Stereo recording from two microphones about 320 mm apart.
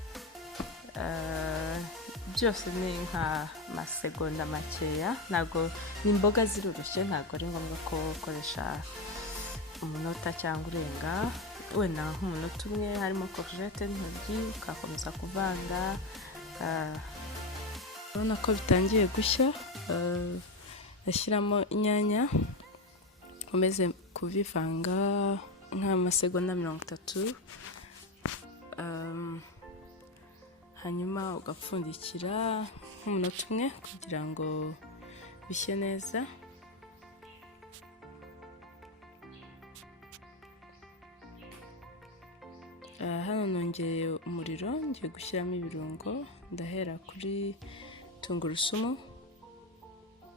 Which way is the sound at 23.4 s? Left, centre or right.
Left.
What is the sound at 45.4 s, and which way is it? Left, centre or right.
Speech, left.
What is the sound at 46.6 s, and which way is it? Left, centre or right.
Speech, centre.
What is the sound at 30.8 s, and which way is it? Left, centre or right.
Speech, centre.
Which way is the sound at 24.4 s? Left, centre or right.
Left.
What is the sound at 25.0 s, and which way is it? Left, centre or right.
Speech, left.